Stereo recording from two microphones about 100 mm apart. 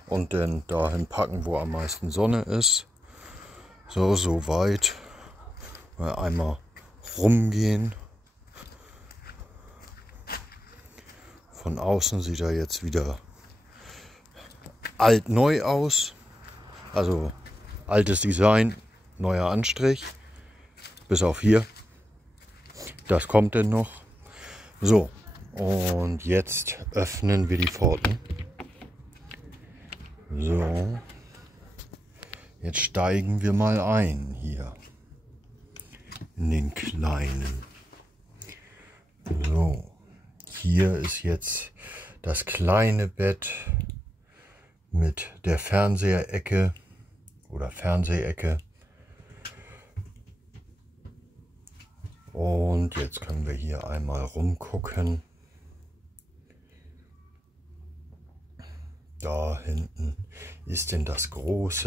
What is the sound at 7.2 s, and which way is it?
Speech, 15° right (ahead or behind).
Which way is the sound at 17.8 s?
10° right (ahead or behind).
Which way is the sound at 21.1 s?
10° right (ahead or behind).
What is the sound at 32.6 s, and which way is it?
Speech, 15° right (ahead or behind).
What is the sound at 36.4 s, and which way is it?
Speech, 5° right (ahead or behind).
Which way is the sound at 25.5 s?
30° right (ahead or behind).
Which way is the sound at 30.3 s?
25° right (ahead or behind).